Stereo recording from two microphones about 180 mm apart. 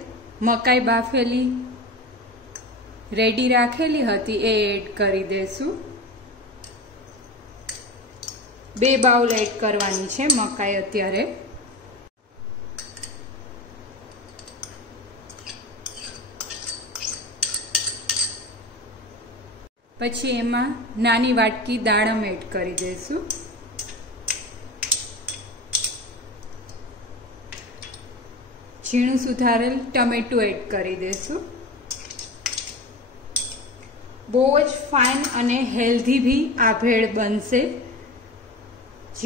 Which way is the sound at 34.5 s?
40° right (ahead or behind).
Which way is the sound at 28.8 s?
45° right (ahead or behind).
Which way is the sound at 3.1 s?
70° right (ahead or behind).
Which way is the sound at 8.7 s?
40° right (ahead or behind).